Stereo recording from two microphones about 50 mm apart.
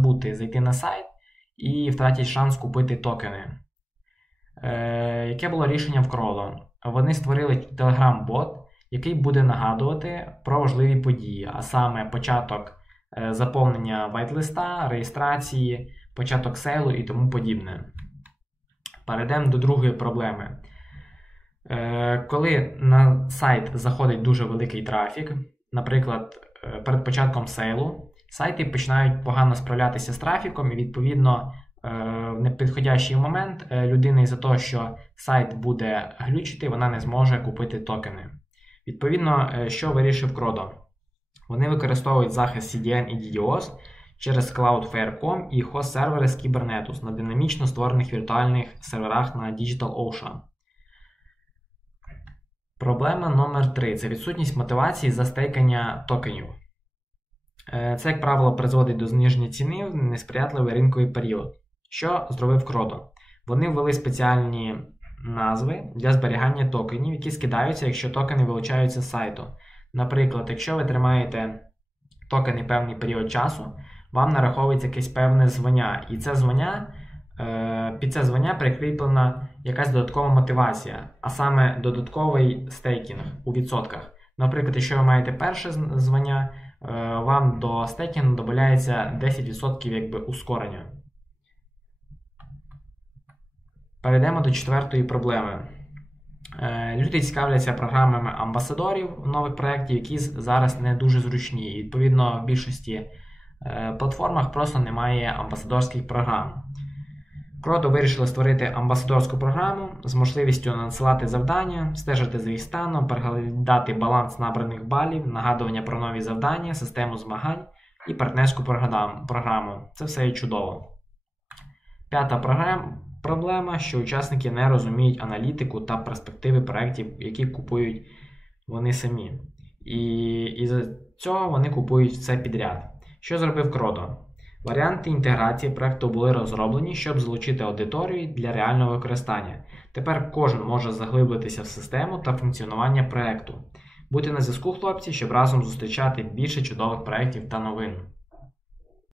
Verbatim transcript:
забути зайти на сайт і втратять шанс купити токени. Е, яке було рішення в Кроло? Вони створили Telegram-бот, який буде нагадувати про важливі події, а саме початок е, заповнення вайт-листа, реєстрації, початок сейлу і тому подібне. Перейдемо до другої проблеми. Е, коли на сайт заходить дуже великий трафік, наприклад, е, перед початком сейлу, сайти починають погано справлятися з трафіком і, відповідно, е, в непідходящий момент е, людина із-за того, що сайт буде глючити, вона не зможе купити токени. Відповідно, е, що вирішив Кродо? Вони використовують захист сі ді ен і ді дос через Cloudflare крапка ком і хост-сервери з Kubernetes на динамічно створених віртуальних серверах на DigitalOcean. Проблема номер три – це відсутність мотивації за стейкання токенів. Це, як правило, призводить до зниження ціни в несприятливий ринковий період. Що зробив Кродо? Вони ввели спеціальні назви для зберігання токенів, які скидаються, якщо токени вилучаються з сайту. Наприклад, якщо ви тримаєте токени певний період часу, вам нараховується якесь певне звання, і це звання, під це звання прикріплена якась додаткова мотивація, а саме додатковий стейкінг у відсотках. Наприклад, якщо ви маєте перше звання, вам до стейкінгу додається десять відсотків якби ускорення. Перейдемо до четвертої проблеми. Люди цікавляться програмами амбасадорів нових проєктів, які зараз не дуже зручні. І, відповідно, в більшості платформах просто немає амбасадорських програм. Кродо вирішили створити амбасадорську програму з можливістю надсилати завдання, стежити за їх станом, переглядати баланс набраних балів, нагадування про нові завдання, систему змагань і партнерську програму. Це все і чудово. П'ята проблема, що учасники не розуміють аналітику та перспективи проєктів, які купують вони самі. І із-за цього вони купують все підряд. Що зробив Кродо? Варіанти інтеграції проєкту були розроблені, щоб залучити аудиторію для реального використання. Тепер кожен може заглиблитися в систему та функціонування проєкту. Будьте на зв'язку, хлопці, щоб разом зустрічати більше чудових проєктів та новин.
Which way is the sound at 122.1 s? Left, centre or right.
Centre.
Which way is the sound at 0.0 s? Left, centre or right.
Centre.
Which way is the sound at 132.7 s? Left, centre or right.
Centre.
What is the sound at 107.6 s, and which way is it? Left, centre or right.
Speech, centre.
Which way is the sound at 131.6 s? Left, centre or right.
Centre.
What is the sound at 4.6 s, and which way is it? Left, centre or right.
Speech, centre.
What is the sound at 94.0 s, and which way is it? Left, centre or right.
Speech, centre.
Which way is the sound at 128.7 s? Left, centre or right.
Centre.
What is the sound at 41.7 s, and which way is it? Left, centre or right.
Speech, centre.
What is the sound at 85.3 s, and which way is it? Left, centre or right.
Speech, centre.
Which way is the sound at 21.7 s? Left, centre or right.
Centre.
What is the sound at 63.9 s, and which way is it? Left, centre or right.
Speech, centre.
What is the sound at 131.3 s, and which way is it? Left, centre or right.
Speech, centre.